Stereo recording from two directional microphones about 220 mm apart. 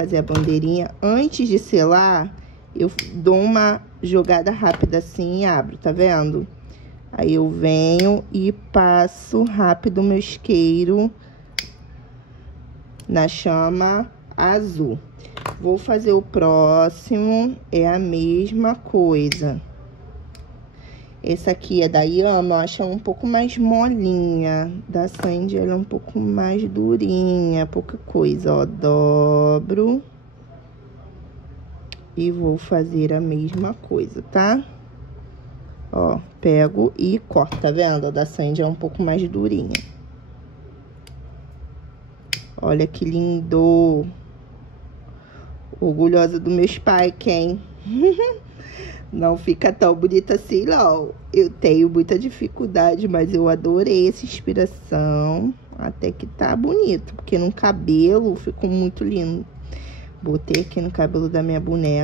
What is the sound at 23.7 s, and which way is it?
Speech, 35° right (ahead or behind).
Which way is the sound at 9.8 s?
35° right (ahead or behind).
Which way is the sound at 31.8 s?
35° right (ahead or behind).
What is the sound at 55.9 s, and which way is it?
A woman's voice, 35° right (ahead or behind).